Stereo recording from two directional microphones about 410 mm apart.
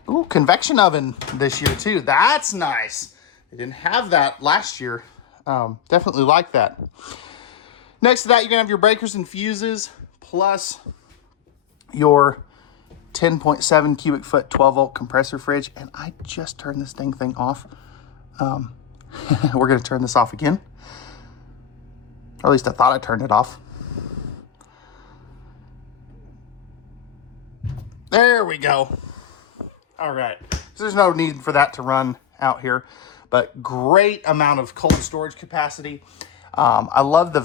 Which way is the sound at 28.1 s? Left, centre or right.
Centre.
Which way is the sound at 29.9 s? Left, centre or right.
Centre.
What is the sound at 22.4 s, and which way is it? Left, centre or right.
Speech, centre.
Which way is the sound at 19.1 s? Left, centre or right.
Centre.